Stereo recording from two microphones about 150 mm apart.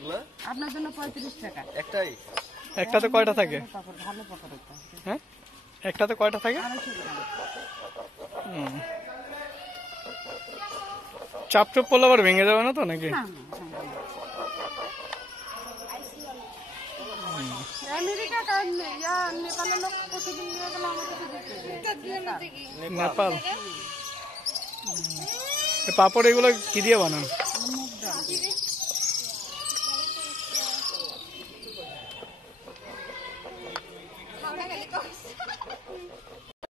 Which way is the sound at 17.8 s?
5° right (ahead or behind).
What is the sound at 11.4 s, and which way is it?
Speech, 10° right (ahead or behind).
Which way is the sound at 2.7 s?
10° right (ahead or behind).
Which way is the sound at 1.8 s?
20° right (ahead or behind).